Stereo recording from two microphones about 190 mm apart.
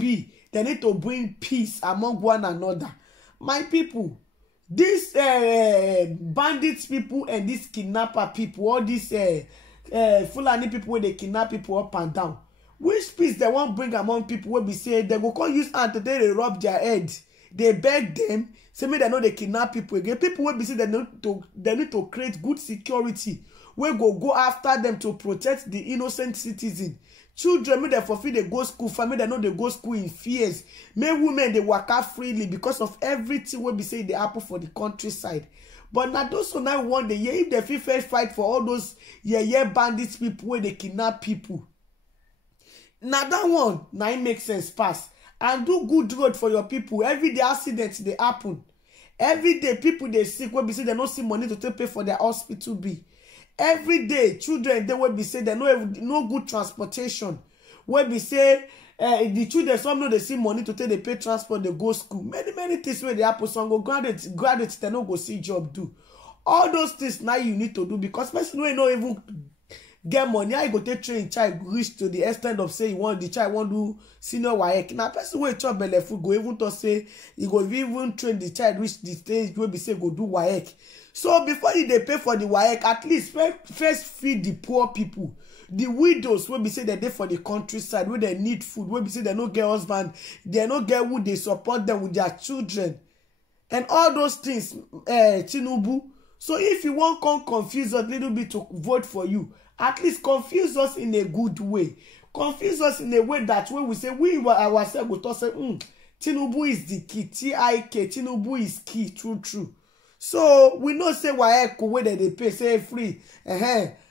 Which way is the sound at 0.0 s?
20° left (ahead or behind).